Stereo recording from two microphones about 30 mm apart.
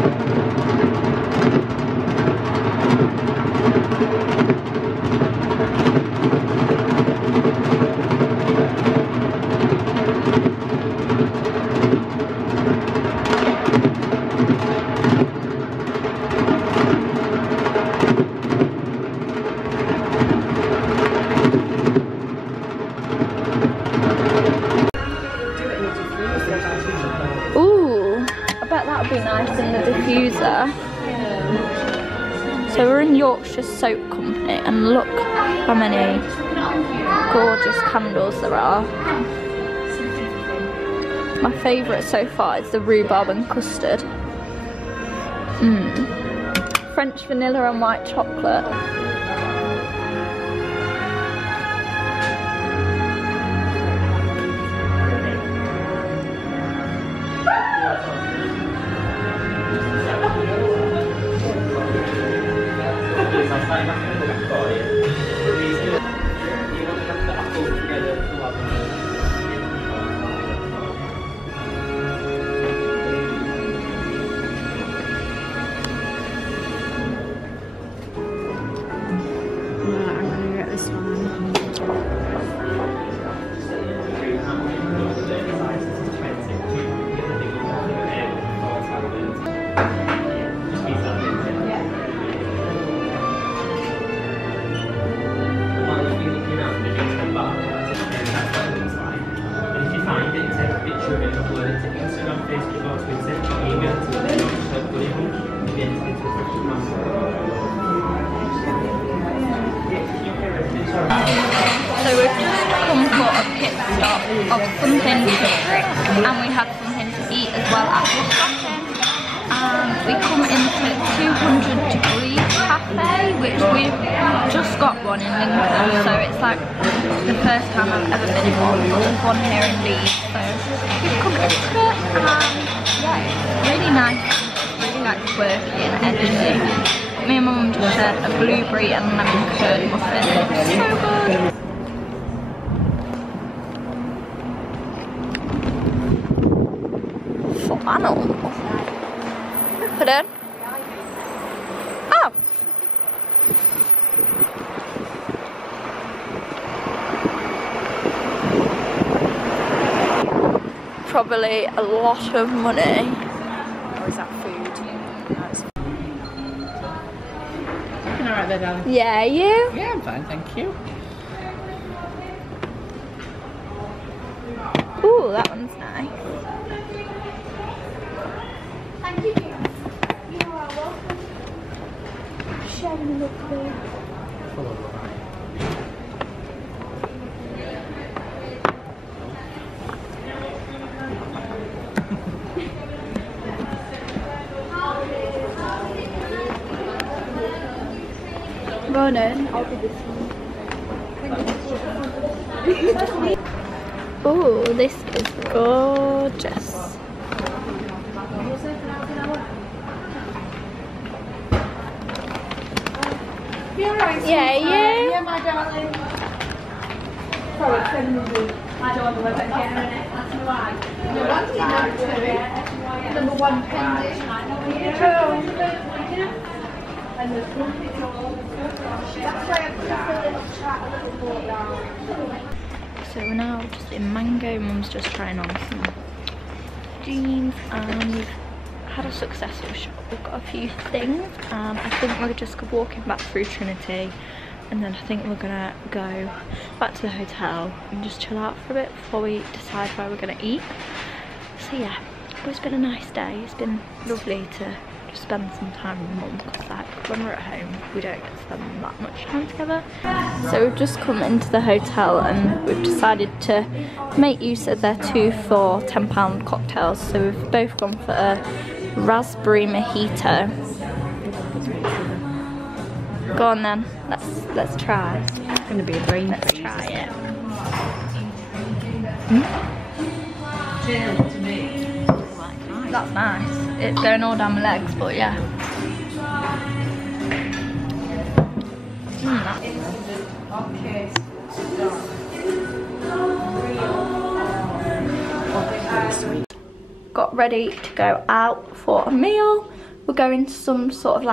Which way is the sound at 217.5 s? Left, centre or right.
Centre.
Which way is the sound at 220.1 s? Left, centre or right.
Centre.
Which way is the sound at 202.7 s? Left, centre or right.
Centre.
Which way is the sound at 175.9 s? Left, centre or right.
Right.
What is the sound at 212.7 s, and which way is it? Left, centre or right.
Fireworks, centre.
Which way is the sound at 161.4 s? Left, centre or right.
Centre.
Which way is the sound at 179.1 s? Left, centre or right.
Centre.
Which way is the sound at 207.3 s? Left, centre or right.
Left.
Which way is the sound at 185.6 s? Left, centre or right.
Centre.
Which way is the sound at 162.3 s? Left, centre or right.
Centre.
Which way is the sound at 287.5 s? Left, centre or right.
Centre.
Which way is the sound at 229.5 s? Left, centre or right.
Right.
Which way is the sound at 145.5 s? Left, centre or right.
Left.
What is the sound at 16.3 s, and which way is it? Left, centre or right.
Music, centre.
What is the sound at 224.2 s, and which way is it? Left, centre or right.
A woman's voice, centre.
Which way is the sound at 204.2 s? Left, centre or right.
Centre.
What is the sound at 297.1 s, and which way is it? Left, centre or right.
Speech, centre.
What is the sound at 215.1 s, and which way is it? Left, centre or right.
A woman's voice, left.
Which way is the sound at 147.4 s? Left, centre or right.
Right.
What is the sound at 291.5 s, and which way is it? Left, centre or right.
Music, centre.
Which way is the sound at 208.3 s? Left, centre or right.
Centre.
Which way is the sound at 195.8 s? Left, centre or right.
Left.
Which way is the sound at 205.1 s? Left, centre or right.
Centre.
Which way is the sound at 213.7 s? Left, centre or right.
Centre.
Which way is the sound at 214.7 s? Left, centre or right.
Centre.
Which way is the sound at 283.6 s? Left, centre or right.
Centre.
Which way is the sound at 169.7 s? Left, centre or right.
Centre.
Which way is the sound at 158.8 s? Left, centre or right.
Centre.